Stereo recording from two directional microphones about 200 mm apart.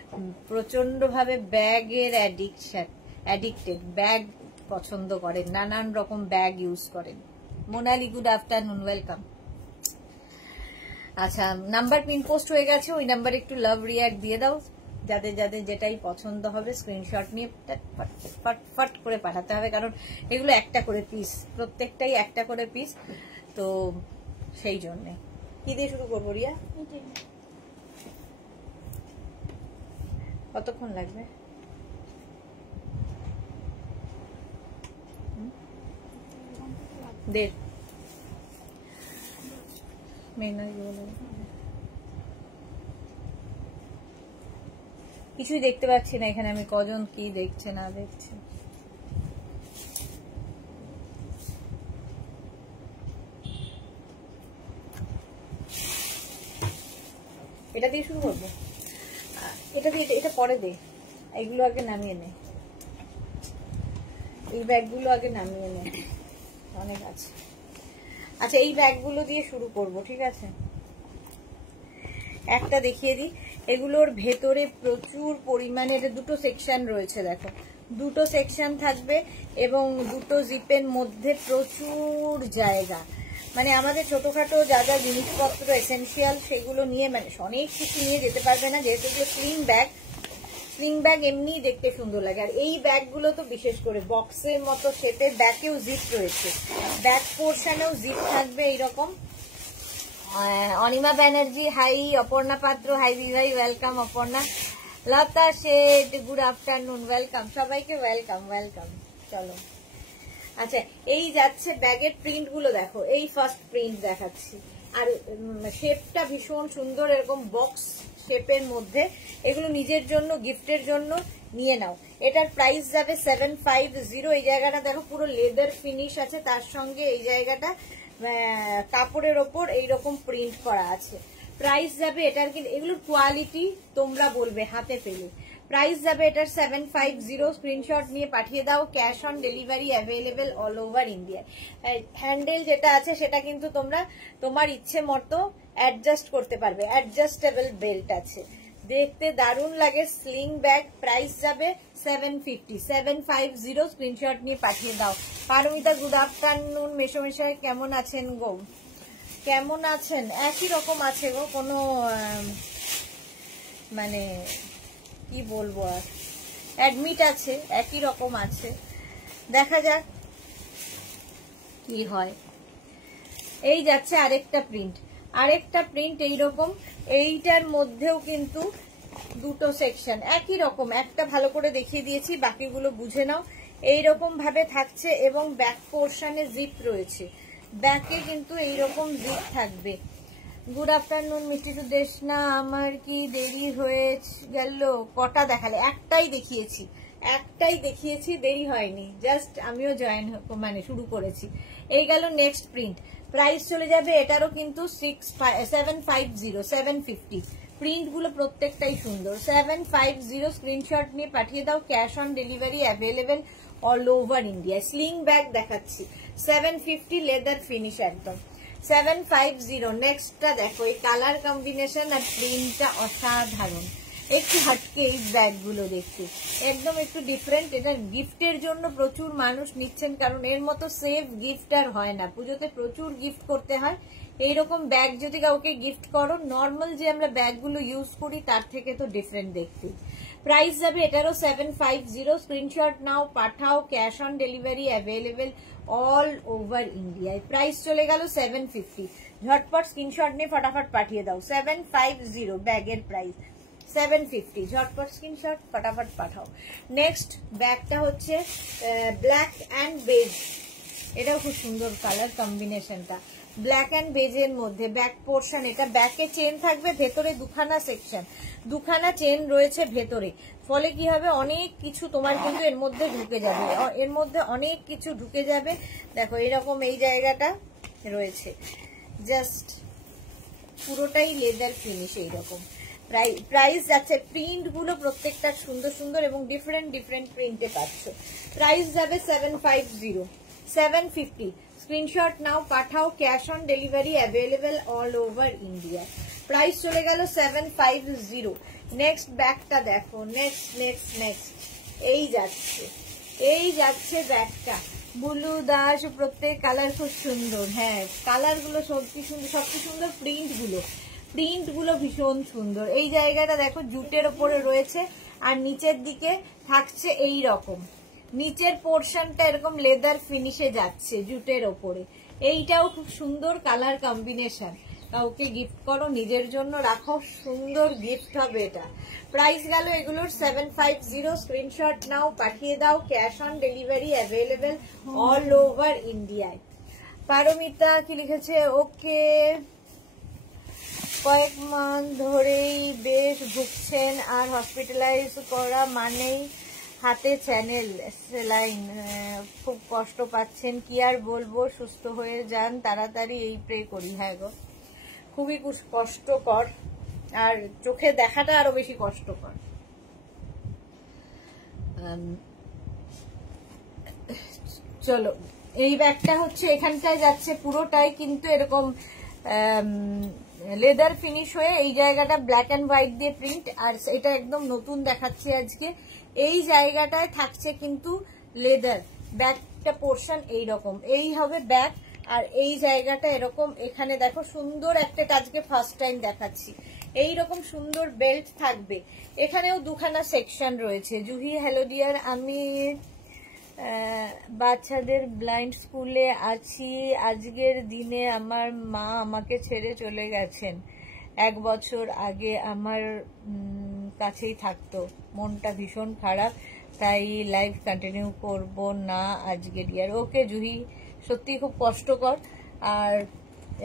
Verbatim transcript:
প্রচন্ড ভাবে ব্যাগের অ্যাডিকশন অ্যাডিক্টেড, ব্যাগ পছন্দ করেন, নানান রকম ব্যাগ ইউজ করেন। Monali good afternoon, welcome. আচ্ছা, নাম্বার পিন পোস্ট হয়ে গেছে, ওই নাম্বারে একটু লাভ রিয়াক্ট দিয়ে দাও। যাদের যাদের যেটাই পছন্দ হবে স্ক্রিনশট নিয়ে ফট ফট করে পাঠাতে হবে, কারণ এগুলো একটা করে পিস, প্রত্যেকটাই একটা করে পিস, তো সেই জন্যে। কি দিয়ে শুরু করবো রিয়া? কতক্ষণ লাগবে? দেড় কিছুই দেখতে পাচ্ছি না এখানে, আমি কজন কি দেখছে না দেখছে। এটা দিয়ে শুরু করবো, এটা দিয়ে এটা পরে দে, এগুলো আগে নামিয়ে নে, এই ব্যাগগুলো আগে নামিয়ে নে, অনেক আছে। আচ্ছা, এই ব্যাগগুলো দিয়ে শুরু করব, ঠিক আছে? একটা দেখিয়ে দিই, এগুলোর ভেতরে প্রচুর পরিমাণে, এটা দুটো সেকশন রয়েছে, দেখো দুটো সেকশন থাকবে এবং দুটো জিপের মধ্যে প্রচুর জায়গা, মানে আমাদের ছোটখাটো যা যা জিনিসপত্র এসেনশিয়াল সেগুলো নিয়ে, মানে অনেক কিছু নিয়ে যেতে পারবে না, যেহেতু স্লিং ব্যাগ। স্লিং ব্যাগ এমনি দেখতে সুন্দর লাগে, আর এই ব্যাগগুলো তো বিশেষ করে বক্সের মতো শেপে, ব্যাকেও জিপ রয়েছে, ব্যাক পোর্শনেও জিপ থাকবে এইরকম। অনিমা ব্যানার্জি হাই, অপর্ণা পাত্র হাই দিদি, ওয়েলকাম অপর্ণা। লতা শেঠ গুড আফটারনুন, ওয়েলকাম সবাইকে, ওয়েলকাম ওয়েলকাম। চলো, আচ্ছা এই যাচ্ছে ব্যাগের প্রিন্ট গুলো দেখো, এই ফার্স্ট প্রিন্ট দেখাচ্ছি, আর শেপটা ভীষণ সুন্দর, এরকম বক্স শেপের মধ্যে। এগুলো নিজের জন্য, গিফটের জন্য নিয়ে নাও। এটার প্রাইস যাবে সেভেন ফাইভ জিরো। এই জায়গাটা দেখো পুরো লেদার ফিনিশ আছে, তার সঙ্গে এই জায়গাটা কাপড়ের ওপর এইরকম প্রিন্ট করা আছে। প্রাইস যাবে এটার, কিন্তু এগুলোর কোয়ালিটি তোমরা বলবে হাতে পেলে। প্রাইস যাবে এটার সেভেন ফাইভ জিরো। স্ক্রিনশট নিয়ে পাঠিয়ে দাও। Cash on delivery available all over India. Handle যেটা আছে সেটা কিন্তু তোমরা তোমার ইচ্ছে মতো অ্যাডজাস্ট করতে পারবে, অ্যাডজাস্টেবল বেল্ট আছে। দেখতে দারুণ লাগে স্লিং ব্যাগ। প্রাইস যাবে seven fifty, seven five zero. Screenshot নিয়ে পাঠিয়ে দাও। Paromita good afternoon. মেশোমেশাই কেমন আছেন গো? কেমন আছেন? একই রকম আছে গো, কোনো মানে কি বলবো আর, অ্যাডমিট আছে, একই রকম আছে। দেখা যাক কি হয়। এই যাচ্ছে আরেকটা প্রিন্ট, আরেকটা প্রিন্ট এইরকম। এইটার মধ্যেও কিন্তু দুটো সেকশন একই রকম, একটা ভালো করে দেখিয়ে দিয়েছি, বাকিগুলো বুঝে নাও। এইরকম ভাবে থাকছে এবং ব্যাক পোর্শনে জিপ রয়েছে, ব্যাকে কিন্তু এইরকম জিপ থাকবে। গুড আফটারনুন মিষ্টি সুদেশ। না আমার কি দেরি হয়ে গেল? কটা দেখালে? একটাই দেখিয়েছি, একটাই দেখিয়েছি, দেরি হয়নি, জাস্ট আমিও জয়েন মানে শুরু করেছি। এই গেল নেক্সট প্রিন্ট। প্রাইস চলে যাবে এটারও কিন্তু six seven five zero, seven fifty. Print গুলো প্রত্যেকটাই সুন্দর। Seven five zero. স্ক্রিনশট নিয়ে পাঠিয়ে দাও। Cash on delivery available all over India. Sling bag দেখাচ্ছি, সেভেন ফিফটি লেদার ফিনিশ একদম সেভেন ফাইভ জিরো। নেক্সটটা দেখো, এই কালার কম্বিনেশন আর প্রিন্টটা অসাধারণ, একটু হটকে এই ব্যাগগুলো দেখতে একদম একটু ডিফারেন্ট। এটা গিফটের জন্য প্রচুর মানুষ নিচ্ছেন, কারণ এর মতো সেফ গিফট আর হয় না। পুজোতে প্রচুর গিফট করতে হয়, এইরকম ব্যাগ যদি কাউকে গিফট করো নর্মাল যে আমরা ব্যাগগুলো ইউজ করি তার থেকে তো ডিফারেন্ট দেখতে। প্রাইস যাবে এটারও seven five zero. Screenshot now, Pathao, cash on delivery available all over ইন্ডিয়ায়। প্রাইস চলে গেল সেভেন ফিফটি। ঝটপট স্ক্রিনশট নিয়ে ফটাফট পাঠিয়ে দাও। সেভেন ফাইভ জিরো ব্যাগের প্রাইস সেভেন ফিফটি। ঝটপট স্ক্রিনশট ফটাফট পাঠাও। নেক্সট ব্যাগটা হচ্ছে ব্ল্যাক অ্যান্ড বেজ, এটাও খুব সুন্দর কালার কম্বিনেশনটা, ব্ল্যাক অ্যান্ড বেজের মধ্যে। ব্যাক পোর্শন, এটা ব্যাকে চেন থাকবে, ভেতরে দুখানা সেকশন, দুখানা চেন রয়েছে ভেতরে, ফলে কি হবে অনেক কিছু তোমার কিন্তু এর মধ্যে ঢুকে যাবে, এর মধ্যে অনেক কিছু ঢুকে যাবে। দেখো এরকম এই জায়গাটা রয়েছে, জাস্ট পুরোটাই লেদার ফিনিশ এইরকম। প্রাইস যাচ্ছে, প্রিন্ট গুলো প্রত্যেকটা সুন্দর সুন্দর এবং ডিফারেন্ট ডিফারেন্ট প্রিন্টে পাচ্ছ। প্রাইস যাবে seven five zero, seven fifty. Screenshot now, Pathao, cash on delivery available all over India. Price চলে গেল সেভেন ফাইভ জিরো। নেক্সট ব্যাগটা দেখো, নেক্সট নেক্সট নেক্সট এই যাচ্ছে, এই যাচ্ছে ব্যাগটা ব্লু দাস, প্রত্যেক কালার খুব সুন্দর। হ্যাঁ কালার গুলো সবচেয়ে সুন্দর, সবচেয়ে সুন্দর প্রিন্ট গুলো, প্রিন্ট গুলো ভীষণ সুন্দর। এই জায়গাটা দেখো জুটের ওপরে রয়েছে, আর নিচের দিকে থাকছে এই রকম, নিচের পোর্শনটা এরকম লেদার ফিনিশে যাচ্ছে জুটের ওপরে। এইটাও খুব সুন্দর কালার কম্বিনেশন, কাউকে গিফট করো, নিজের জন্য রাখো, সুন্দর গিফট হবে এটা। প্রাইস গেল এগুলোর সেভেন ফাইভ জিরো। স্ক্রিনশট নাও, পাঠিয়ে দাও, cash on delivery available all over ইন্ডিয়ায়। পারমিতা কি লিখেছে, ওকে কয়েক মাস ধরেই বেশ ভুগছেন, আর হসপিটালাইজ করা মানেই হাতে চ্যানেল সেলাইন, খুব কষ্ট পাচ্ছেন, কি আর বলবো, সুস্থ হয়ে যান তাড়াতাড়ি এই প্রে করি। হ্যাঁ গো, খুবই কষ্টকর, আর চোখে দেখাটা আরো বেশি কষ্টকর। চলো এই ব্যাগটা হচ্ছে এখানটায় যাচ্ছে পুরোটাই কিন্তু এরকম লেদার ফিনিশ হয়ে, এই জায়গাটা ব্ল্যাক এন্ড হোয়াইট দিয়ে প্রিন্ট, আর এটা একদম নতুন দেখাচ্ছে আজকে। এই জায়গাটায় থাকছে কিন্তু লেদার, ব্যাকটা পোর্শন এইরকম, এই হবে ব্যাক, আর এই জায়গাটা এরকম। এখানে দেখো সুন্দর একটা, আজকে ফার্স্ট টাইম দেখাচ্ছি, এইরকম সুন্দর বেল্ট থাকবে। এখানেও দুখানা সেকশন রয়েছে। জুহি হ্যালো ডিয়ার, আমি বাচ্চাদের ব্লাইন্ড স্কুলে আছি। আজকের দিনে আমার মা আমাকে ছেড়ে চলে গেছেন, এক বছর আগে আমার কাছেই থাকতো, মনটা ভীষণ খারাপ, তাই লাইভ কন্টিনিউ করব না আজকে ডিয়ার। ওকে জুহি, সত্যি খুব কষ্টকর, আর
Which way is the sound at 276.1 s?
15° left (ahead or behind).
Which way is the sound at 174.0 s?
55° left (ahead or behind).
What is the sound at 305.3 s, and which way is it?
A woman's voice, 15° left (ahead or behind).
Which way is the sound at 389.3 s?
15° left (ahead or behind).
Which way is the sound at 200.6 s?
20° left (ahead or behind).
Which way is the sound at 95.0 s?
15° left (ahead or behind).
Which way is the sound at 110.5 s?
20° left (ahead or behind).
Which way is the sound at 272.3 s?
10° right (ahead or behind).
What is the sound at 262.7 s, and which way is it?
A woman's voice, 25° left (ahead or behind).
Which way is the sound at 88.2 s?
15° left (ahead or behind).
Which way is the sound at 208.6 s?
20° left (ahead or behind).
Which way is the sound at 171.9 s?
20° left (ahead or behind).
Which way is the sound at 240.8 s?
20° left (ahead or behind).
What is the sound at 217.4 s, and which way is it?
A woman's voice, 15° left (ahead or behind).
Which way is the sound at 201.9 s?
20° left (ahead or behind).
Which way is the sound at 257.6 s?
20° left (ahead or behind).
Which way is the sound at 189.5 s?
15° left (ahead or behind).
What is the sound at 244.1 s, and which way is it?
A woman's voice, 20° left (ahead or behind).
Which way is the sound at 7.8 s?
15° left (ahead or behind).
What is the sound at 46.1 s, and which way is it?
A woman's voice, 15° left (ahead or behind).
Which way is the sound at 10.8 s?
15° left (ahead or behind).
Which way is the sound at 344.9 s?
15° left (ahead or behind).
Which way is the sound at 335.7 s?
15° left (ahead or behind).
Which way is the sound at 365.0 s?
15° left (ahead or behind).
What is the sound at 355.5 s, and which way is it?
A woman's voice, 15° left (ahead or behind).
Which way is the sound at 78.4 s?
15° left (ahead or behind).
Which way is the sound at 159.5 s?
20° left (ahead or behind).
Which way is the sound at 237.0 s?
20° left (ahead or behind).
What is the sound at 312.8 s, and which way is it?
A woman's voice, 15° left (ahead or behind).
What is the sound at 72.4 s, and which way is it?
A woman's voice, 10° left (ahead or behind).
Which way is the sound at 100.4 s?
15° left (ahead or behind).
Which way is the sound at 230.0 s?
15° left (ahead or behind).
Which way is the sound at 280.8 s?
20° left (ahead or behind).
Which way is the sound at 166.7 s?
15° left (ahead or behind).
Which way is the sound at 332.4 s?
20° left (ahead or behind).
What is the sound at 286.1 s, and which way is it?
A woman's voice, 15° left (ahead or behind).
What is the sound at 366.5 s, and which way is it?
A woman's voice, 15° left (ahead or behind).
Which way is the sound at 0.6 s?
20° left (ahead or behind).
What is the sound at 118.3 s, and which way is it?
A woman's voice, 15° left (ahead or behind).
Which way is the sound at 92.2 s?
15° left (ahead or behind).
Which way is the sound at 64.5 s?
15° left (ahead or behind).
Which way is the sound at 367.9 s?
15° left (ahead or behind).